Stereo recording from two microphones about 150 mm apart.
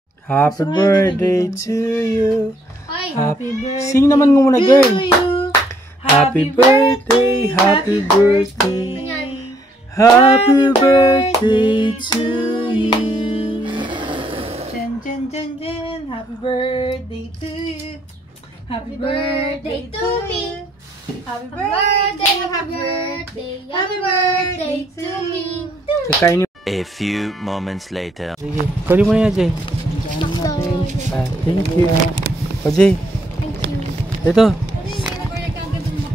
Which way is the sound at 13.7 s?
30° right (ahead or behind).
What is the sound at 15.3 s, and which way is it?
Music, 40° left (ahead or behind).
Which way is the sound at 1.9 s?
10° left (ahead or behind).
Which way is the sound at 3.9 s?
20° left (ahead or behind).